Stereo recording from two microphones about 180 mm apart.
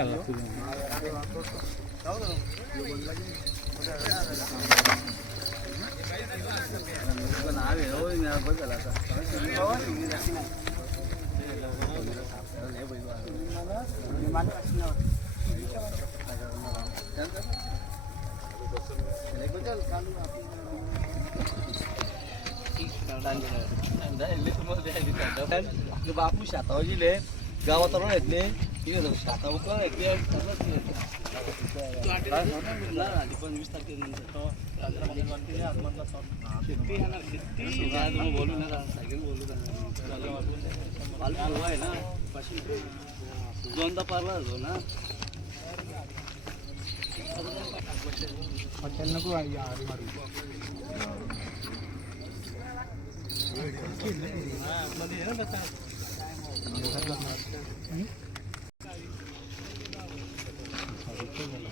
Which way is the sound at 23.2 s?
30° right (ahead or behind).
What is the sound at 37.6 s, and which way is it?
Speech, 45° right (ahead or behind).